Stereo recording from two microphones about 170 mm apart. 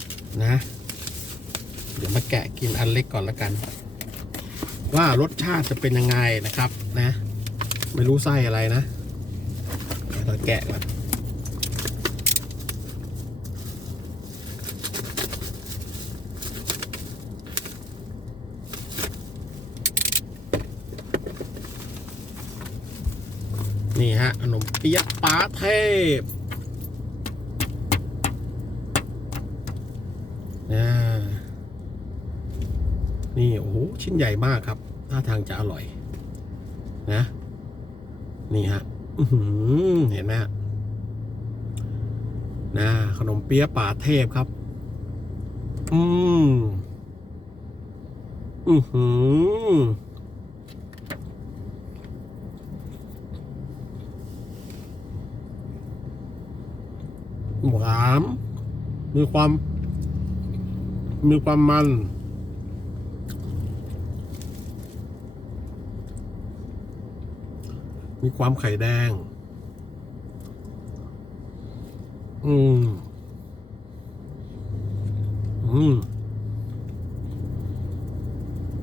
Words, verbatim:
นะเดี๋ยวมาแกะกินอันเล็กก่อนแล้วกันว่ารสชาติจะเป็นยังไงนะครับนะไม่รู้ไส้อะไรนะเราแกะก่อนนี่ฮะขนมเปี๊ยะป๋าเทพนะนี่โอ้โหชิ้นใหญ่มากครับท่าทางจะอร่อยนะนี่ฮะเห็นไหมฮะนะขนมเปี๊ยะป๋าเทพครับอืมอือหือหวานมีความมีความมันมีความไข่แดงอืมอืม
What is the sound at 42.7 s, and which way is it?
Speech, 5° right (ahead or behind).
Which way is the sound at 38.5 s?
5° right (ahead or behind).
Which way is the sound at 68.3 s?
5° right (ahead or behind).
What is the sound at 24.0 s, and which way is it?
Speech, 5° left (ahead or behind).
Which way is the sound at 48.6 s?
15° right (ahead or behind).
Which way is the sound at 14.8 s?
25° right (ahead or behind).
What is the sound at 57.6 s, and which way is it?
Speech, 10° right (ahead or behind).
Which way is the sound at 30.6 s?
10° right (ahead or behind).